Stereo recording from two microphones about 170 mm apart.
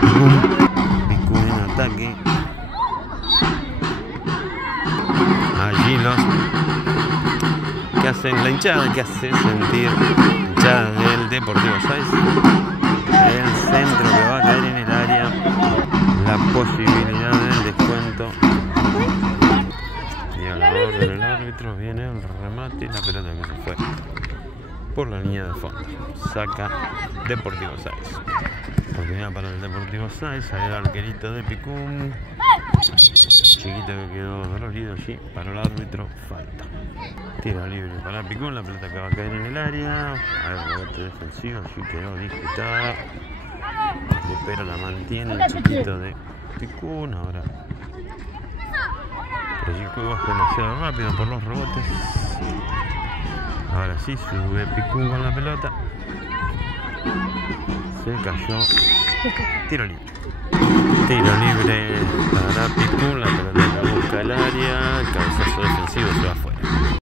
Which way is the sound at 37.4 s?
15° right (ahead or behind).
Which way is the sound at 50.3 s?
10° right (ahead or behind).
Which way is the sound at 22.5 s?
10° right (ahead or behind).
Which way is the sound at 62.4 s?
Centre (ahead or behind).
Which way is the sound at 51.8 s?
35° right (ahead or behind).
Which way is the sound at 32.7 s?
10° right (ahead or behind).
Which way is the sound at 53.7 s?
10° right (ahead or behind).